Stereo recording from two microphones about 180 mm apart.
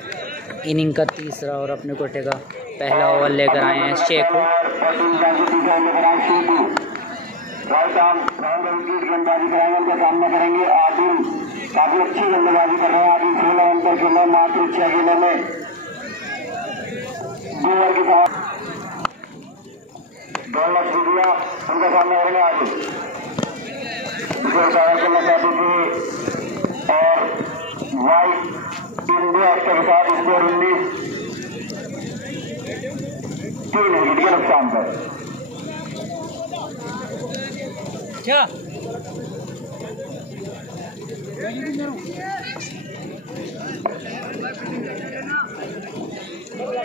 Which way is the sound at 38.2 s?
55° right (ahead or behind).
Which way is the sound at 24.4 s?
40° right (ahead or behind).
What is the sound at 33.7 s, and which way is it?
A man's voice, 45° right (ahead or behind).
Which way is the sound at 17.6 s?
45° right (ahead or behind).